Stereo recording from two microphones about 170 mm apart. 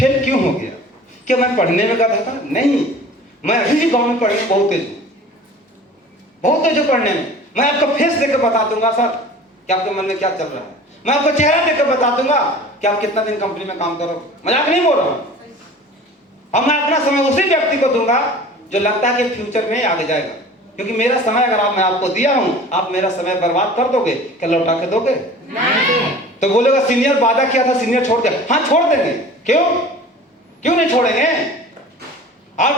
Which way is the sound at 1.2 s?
45° left (ahead or behind).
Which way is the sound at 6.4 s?
45° left (ahead or behind).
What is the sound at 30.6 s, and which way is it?
A man's voice, 45° left (ahead or behind).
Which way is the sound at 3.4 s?
45° left (ahead or behind).